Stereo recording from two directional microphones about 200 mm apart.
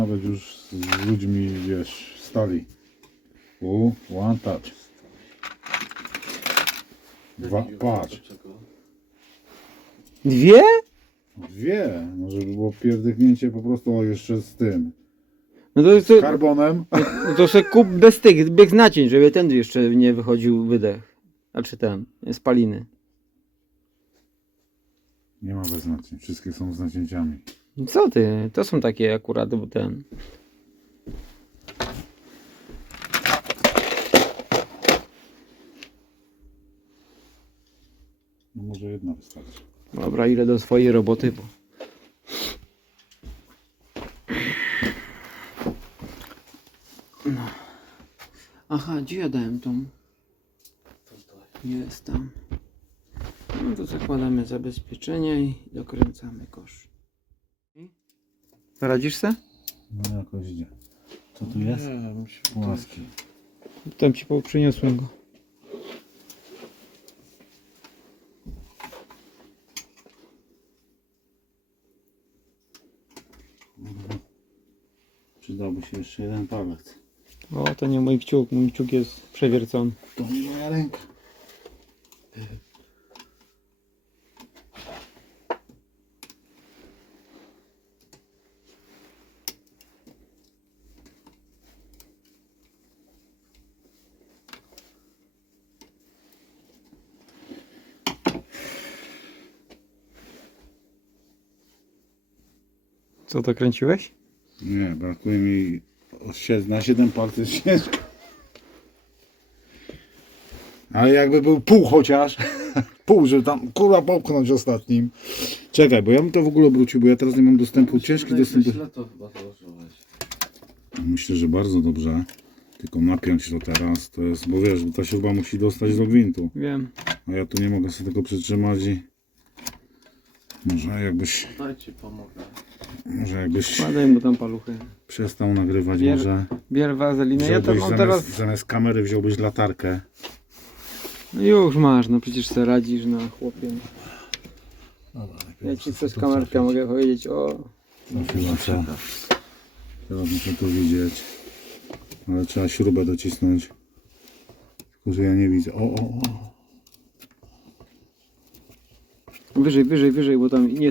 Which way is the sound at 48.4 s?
Centre (ahead or behind).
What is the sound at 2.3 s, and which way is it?
Speech, 10° right (ahead or behind).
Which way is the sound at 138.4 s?
70° left (ahead or behind).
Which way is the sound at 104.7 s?
55° left (ahead or behind).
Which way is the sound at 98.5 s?
55° left (ahead or behind).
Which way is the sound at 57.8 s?
10° left (ahead or behind).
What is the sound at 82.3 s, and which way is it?
Speech, 45° left (ahead or behind).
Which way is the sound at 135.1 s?
75° left (ahead or behind).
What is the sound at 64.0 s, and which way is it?
Speech, 45° left (ahead or behind).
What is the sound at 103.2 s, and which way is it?
Speech, 10° left (ahead or behind).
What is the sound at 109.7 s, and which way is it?
Sniff, 40° left (ahead or behind).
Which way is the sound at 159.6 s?
10° right (ahead or behind).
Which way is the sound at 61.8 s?
55° left (ahead or behind).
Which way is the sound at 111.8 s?
30° left (ahead or behind).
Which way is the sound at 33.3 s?
30° left (ahead or behind).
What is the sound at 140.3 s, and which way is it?
Sawing, 15° left (ahead or behind).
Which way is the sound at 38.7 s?
35° right (ahead or behind).